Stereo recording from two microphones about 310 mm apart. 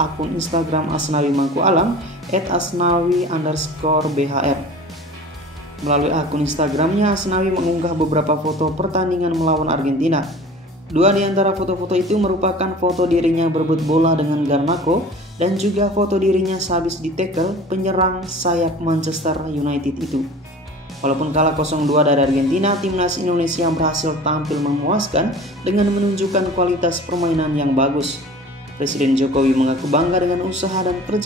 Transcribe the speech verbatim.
akun Instagram Asnawi Mangku Alam et asnawi underscore bhr. Melalui akun Instagramnya, Asnawi mengunggah beberapa foto pertandingan melawan Argentina. Dua di antara foto-foto itu merupakan foto dirinya berebut bola dengan Garnacho dan juga foto dirinya sehabis ditekel penyerang sayap Manchester United itu. Walaupun kalah nol dua dari Argentina, timnas Indonesia berhasil tampil memuaskan dengan menunjukkan kualitas permainan yang bagus. Presiden Jokowi mengaku bangga dengan usaha dan kerja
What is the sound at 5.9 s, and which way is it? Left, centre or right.
Speech, right.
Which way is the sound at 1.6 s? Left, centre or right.
Right.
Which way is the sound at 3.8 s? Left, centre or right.
Right.